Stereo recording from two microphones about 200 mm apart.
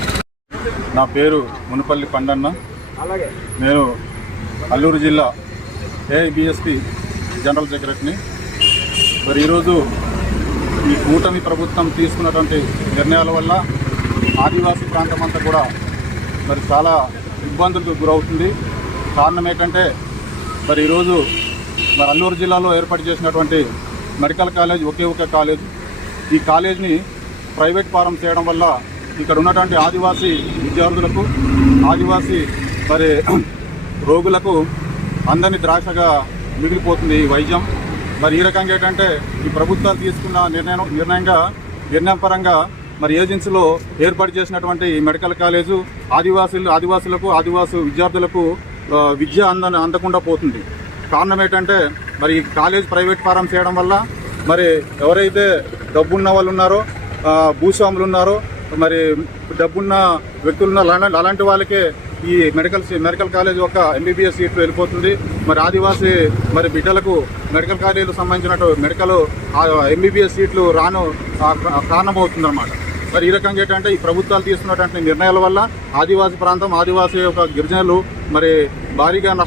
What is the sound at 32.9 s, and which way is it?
A man's voice, 30° right (ahead or behind).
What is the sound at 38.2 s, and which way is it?
A man's voice, 30° right (ahead or behind).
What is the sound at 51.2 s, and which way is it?
A man's voice, 25° right (ahead or behind).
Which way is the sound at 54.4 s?
25° right (ahead or behind).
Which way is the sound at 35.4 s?
30° right (ahead or behind).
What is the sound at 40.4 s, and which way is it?
A man's voice, 25° right (ahead or behind).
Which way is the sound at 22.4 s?
30° right (ahead or behind).